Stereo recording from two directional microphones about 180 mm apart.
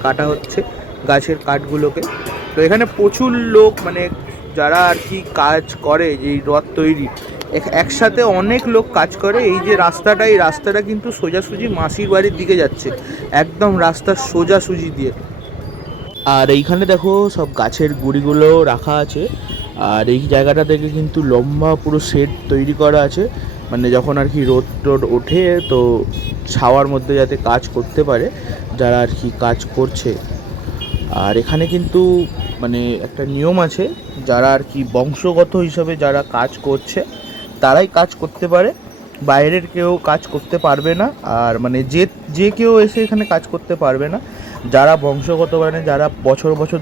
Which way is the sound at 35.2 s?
10° right (ahead or behind).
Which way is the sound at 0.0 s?
15° right (ahead or behind).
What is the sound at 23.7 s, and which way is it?
Speech, 20° right (ahead or behind).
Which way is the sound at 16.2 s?
35° right (ahead or behind).